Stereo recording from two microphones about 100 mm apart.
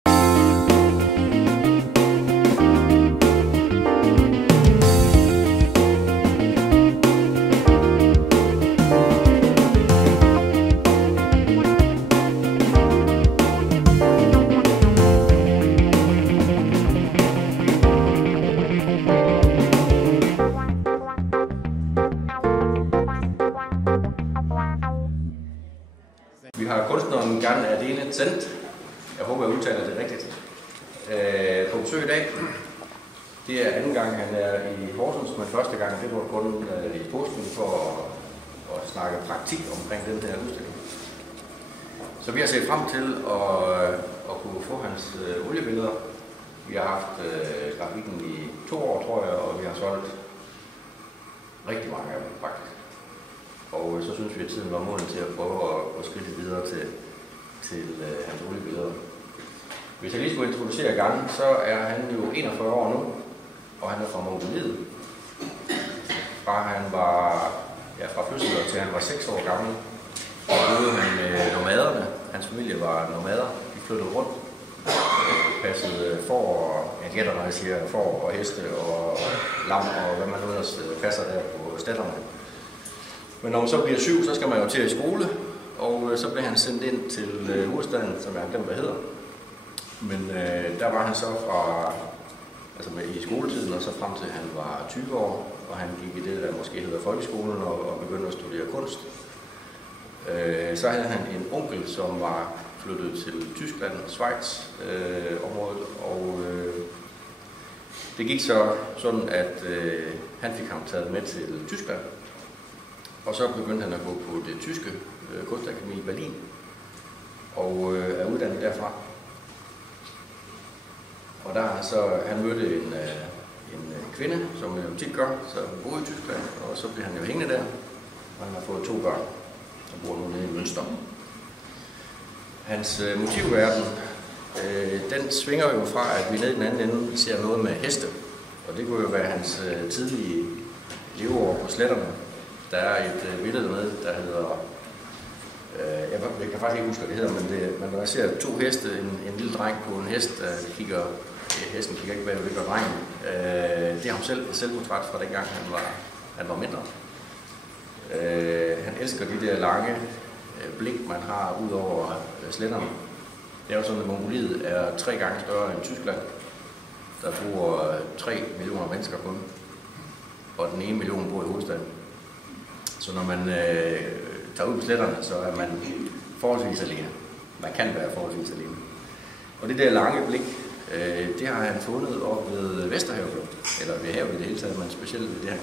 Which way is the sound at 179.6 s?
10° right (ahead or behind).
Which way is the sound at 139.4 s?
5° right (ahead or behind).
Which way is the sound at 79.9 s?
Centre (ahead or behind).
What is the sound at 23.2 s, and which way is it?
Music, centre (ahead or behind).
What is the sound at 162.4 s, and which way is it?
A man's voice, 10° right (ahead or behind).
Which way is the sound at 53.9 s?
15° right (ahead or behind).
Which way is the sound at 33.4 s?
15° right (ahead or behind).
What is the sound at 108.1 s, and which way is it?
A man's voice, 5° right (ahead or behind).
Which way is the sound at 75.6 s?
15° right (ahead or behind).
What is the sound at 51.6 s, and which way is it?
A man's voice, 10° right (ahead or behind).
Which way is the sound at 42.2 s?
15° right (ahead or behind).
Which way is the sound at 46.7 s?
10° right (ahead or behind).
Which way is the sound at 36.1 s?
5° right (ahead or behind).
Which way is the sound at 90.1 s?
10° left (ahead or behind).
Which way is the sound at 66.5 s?
10° right (ahead or behind).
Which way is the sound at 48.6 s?
10° right (ahead or behind).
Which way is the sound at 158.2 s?
5° right (ahead or behind).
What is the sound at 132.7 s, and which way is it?
A man's voice, 5° right (ahead or behind).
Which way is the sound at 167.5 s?
5° right (ahead or behind).